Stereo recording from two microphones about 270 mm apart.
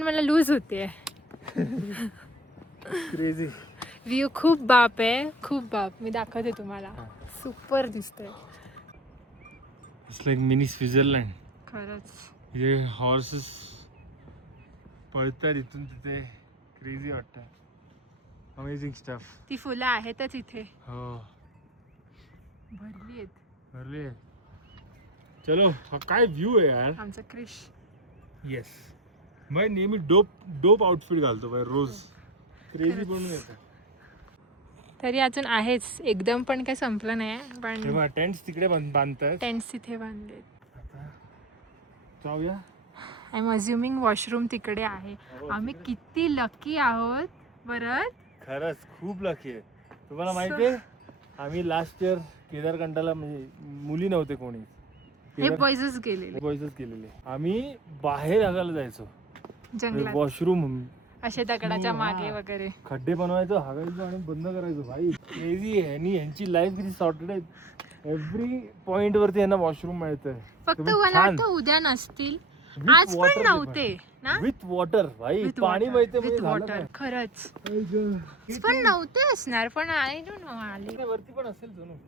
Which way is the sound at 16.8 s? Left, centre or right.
Centre.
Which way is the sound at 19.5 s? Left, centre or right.
Centre.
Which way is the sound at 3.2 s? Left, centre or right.
Centre.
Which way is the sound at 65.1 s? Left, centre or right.
Centre.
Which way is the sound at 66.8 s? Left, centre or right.
Centre.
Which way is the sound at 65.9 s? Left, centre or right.
Right.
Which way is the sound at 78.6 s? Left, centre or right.
Centre.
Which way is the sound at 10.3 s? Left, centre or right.
Right.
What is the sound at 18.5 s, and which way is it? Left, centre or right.
Speech, centre.